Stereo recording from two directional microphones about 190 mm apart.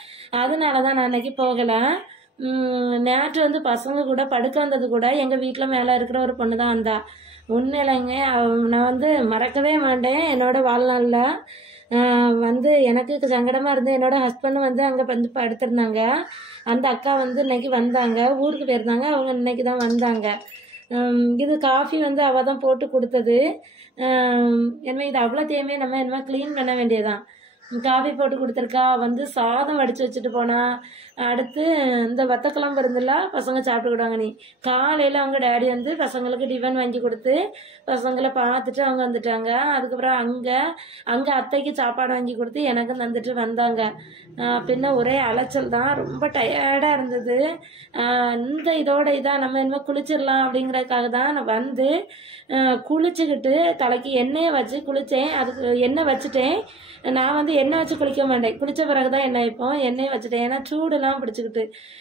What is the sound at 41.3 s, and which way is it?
A woman's voice, 35° right (ahead or behind).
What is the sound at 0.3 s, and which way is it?
A woman's voice, 30° right (ahead or behind).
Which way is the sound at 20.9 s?
30° right (ahead or behind).